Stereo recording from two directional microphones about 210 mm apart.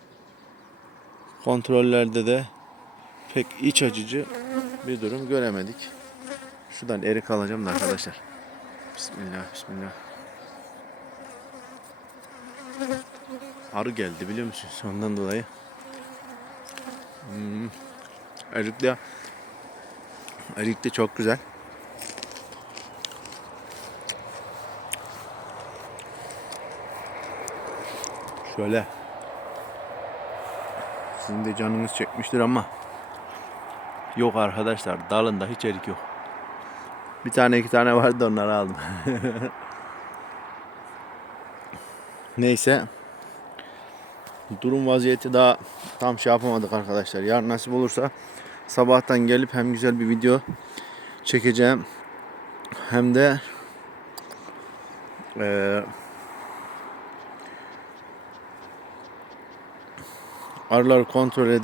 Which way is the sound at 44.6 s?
35° right (ahead or behind).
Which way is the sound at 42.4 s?
35° left (ahead or behind).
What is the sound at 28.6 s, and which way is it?
Speech, 5° right (ahead or behind).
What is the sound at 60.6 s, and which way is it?
Speech, 25° right (ahead or behind).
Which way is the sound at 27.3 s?
5° right (ahead or behind).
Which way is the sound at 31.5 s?
10° left (ahead or behind).